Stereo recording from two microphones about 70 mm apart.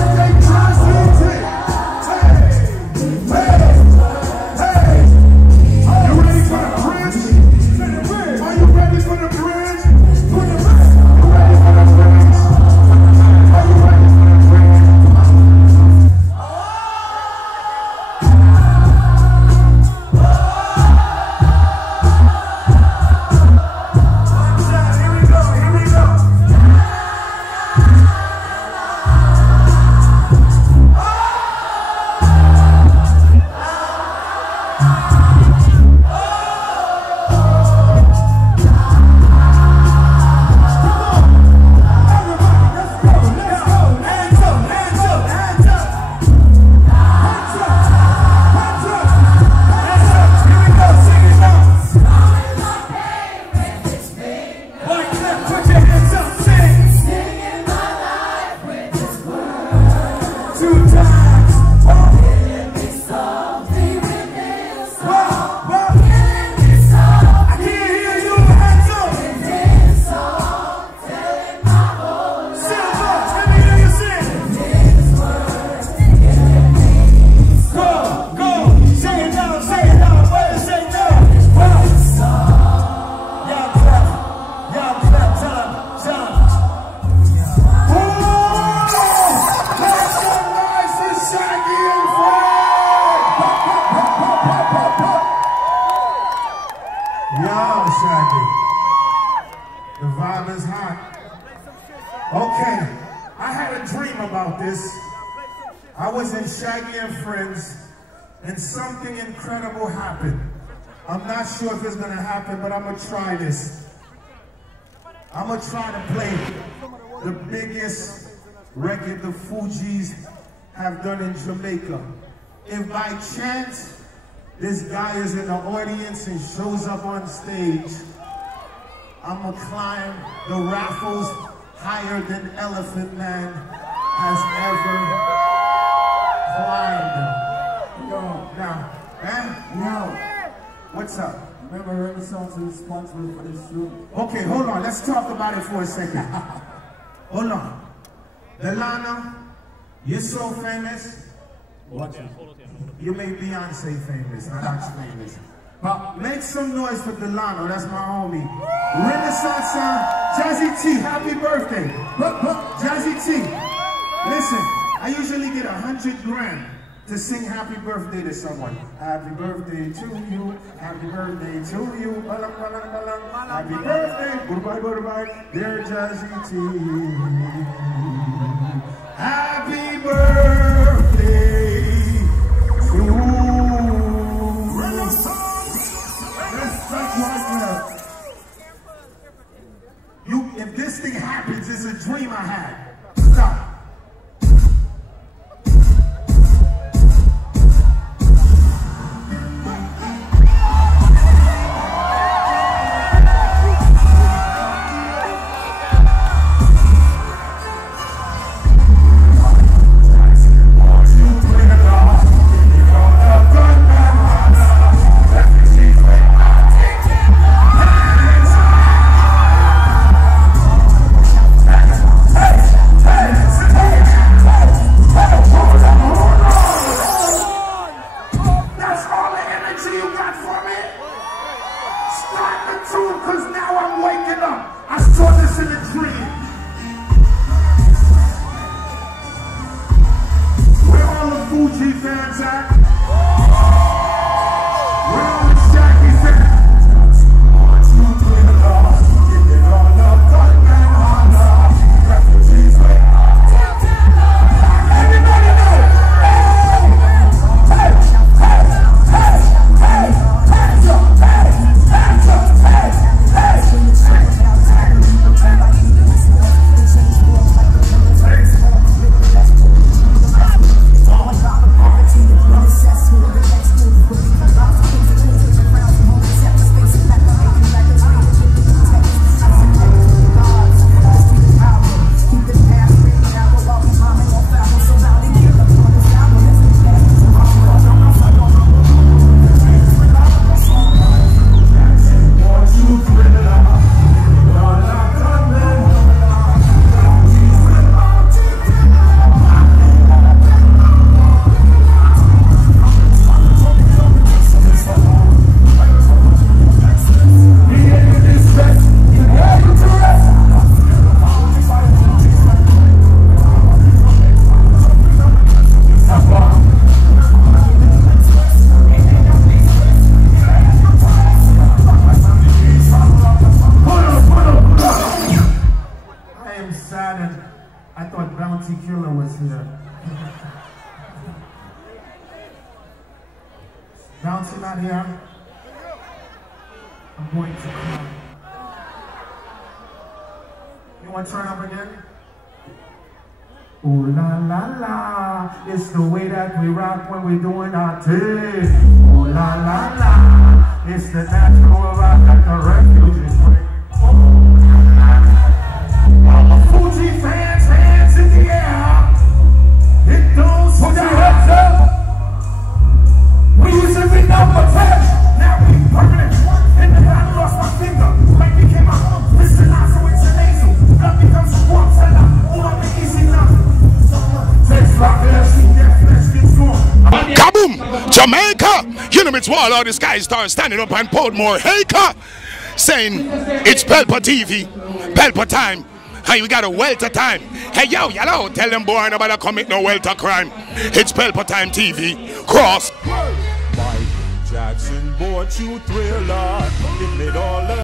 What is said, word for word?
The vibe is hot. Okay, I had a dream about this. I was in Shaggy and Friends, and something incredible happened. I'm not sure if it's gonna happen, but I'm gonna try this. I'm gonna try to play the biggest record the Fugees have done in Jamaica. If by chance this guy is in the audience and shows up on stage, I'm gonna climb the raffles higher than Elephant Man has ever climbed. Yo, now, man, yo, what's up? Remember, Remy Songs are responsible for this shoot. Okay, hold on. Let's talk about it for a second. Hold on. Delano, you're so famous. Watch out. You made Beyonce famous, not actually famous. But make some noise for Delano, that's my homie. Renaissance Sound, Jazzy T, happy birthday. Jazzy T, listen, I usually get a hundred grand to sing happy birthday to someone. Happy birthday to you, happy birthday to you, balang, balang, balang. Happy birthday, goodbye, goodbye, dear Jazzy T. Happy birthday to you. You, if this thing happens, it's a dream I had. Stop. Bouncy not here. I'm going to cry. You want to turn up again? Ooh la la la, it's the way that we rock when we're doing our thing. Ooh la la la, it's the natural rock like a refuge. Ooh la la la. All the Fuji fans, hands in the air. It don't stop. Put your heads up. We used to be number ten. Now we permanent. In the back, lost my finger. Like became my own. Listen, I so it's a nasal. Blood becomes a warm teller. Oh, I'm easy now. Kaboom! Jamaica! You know it's wild how this guy starts standing up and Portmore Haker saying it's Pelpa T V, Pelpa time. Hey, we got a welter time. Hey, yo, yellow, tell them boy nobody commit no welter crime. It's Pelpa Time T V. Cross. Michael Jackson bought you Thriller. Give it all up.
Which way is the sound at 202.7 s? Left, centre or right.
Centre.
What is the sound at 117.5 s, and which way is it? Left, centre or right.
A man's voice, right.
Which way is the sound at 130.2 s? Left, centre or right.
Centre.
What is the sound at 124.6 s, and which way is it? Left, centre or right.
A man's voice, left.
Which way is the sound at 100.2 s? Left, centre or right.
Left.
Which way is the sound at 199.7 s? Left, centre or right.
Right.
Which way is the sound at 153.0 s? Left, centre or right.
Left.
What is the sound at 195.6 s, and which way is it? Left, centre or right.
Music, left.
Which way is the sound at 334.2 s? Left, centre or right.
Left.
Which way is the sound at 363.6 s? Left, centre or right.
Left.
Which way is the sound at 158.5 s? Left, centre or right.
Right.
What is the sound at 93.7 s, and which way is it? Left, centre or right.
Music, left.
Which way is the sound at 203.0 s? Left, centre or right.
Right.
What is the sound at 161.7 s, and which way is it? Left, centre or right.
A man's voice, left.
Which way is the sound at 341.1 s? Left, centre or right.
Left.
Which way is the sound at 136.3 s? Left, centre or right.
Left.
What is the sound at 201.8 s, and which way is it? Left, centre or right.
Music, left.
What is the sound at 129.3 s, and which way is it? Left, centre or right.
A man's voice, left.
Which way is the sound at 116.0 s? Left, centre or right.
Centre.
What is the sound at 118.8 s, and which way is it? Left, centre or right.
A man's voice, left.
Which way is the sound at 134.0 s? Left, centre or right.
Centre.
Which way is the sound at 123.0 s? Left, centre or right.
Left.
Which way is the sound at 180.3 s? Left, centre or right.
Right.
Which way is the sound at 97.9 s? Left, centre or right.
Right.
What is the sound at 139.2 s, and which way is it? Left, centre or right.
A man's voice, left.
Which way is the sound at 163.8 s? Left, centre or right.
Right.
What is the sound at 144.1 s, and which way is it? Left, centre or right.
A man's voice, left.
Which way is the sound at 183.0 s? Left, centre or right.
Right.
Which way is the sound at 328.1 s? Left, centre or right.
Left.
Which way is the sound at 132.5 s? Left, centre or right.
Left.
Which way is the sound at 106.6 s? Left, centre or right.
Left.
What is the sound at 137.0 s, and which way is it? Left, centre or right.
Music, centre.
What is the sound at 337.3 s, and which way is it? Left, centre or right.
Speech, centre.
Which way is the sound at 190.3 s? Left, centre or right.
Left.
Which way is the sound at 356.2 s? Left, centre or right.
Left.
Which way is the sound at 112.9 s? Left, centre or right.
Left.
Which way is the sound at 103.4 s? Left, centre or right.
Left.